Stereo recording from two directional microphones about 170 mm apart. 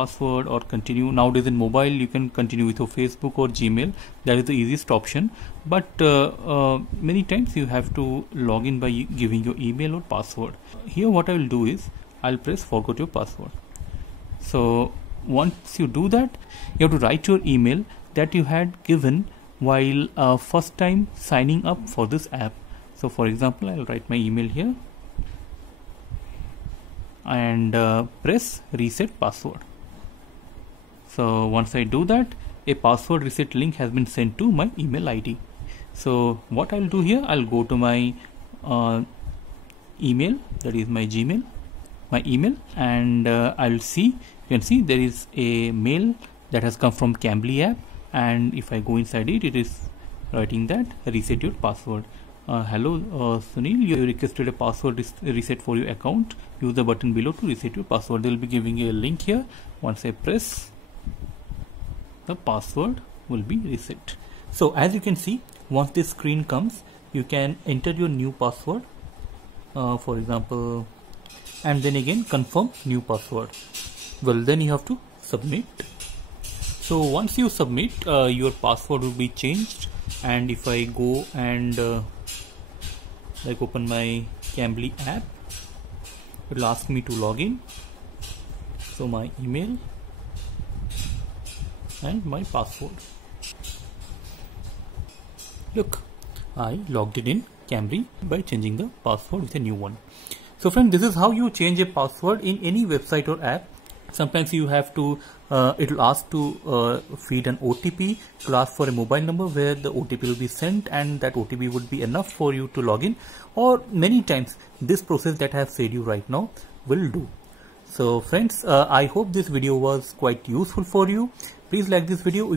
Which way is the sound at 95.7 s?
45° right (ahead or behind).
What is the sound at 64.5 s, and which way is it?
Speech, 35° right (ahead or behind).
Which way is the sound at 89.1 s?
45° right (ahead or behind).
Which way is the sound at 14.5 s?
50° left (ahead or behind).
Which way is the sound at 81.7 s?
40° right (ahead or behind).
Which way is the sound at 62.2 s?
40° left (ahead or behind).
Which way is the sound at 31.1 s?
50° left (ahead or behind).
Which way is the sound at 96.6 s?
30° right (ahead or behind).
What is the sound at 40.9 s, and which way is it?
Speech, 40° left (ahead or behind).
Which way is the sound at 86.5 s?
45° right (ahead or behind).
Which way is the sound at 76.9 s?
30° right (ahead or behind).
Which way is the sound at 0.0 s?
40° left (ahead or behind).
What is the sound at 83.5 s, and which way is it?
Speech, 45° right (ahead or behind).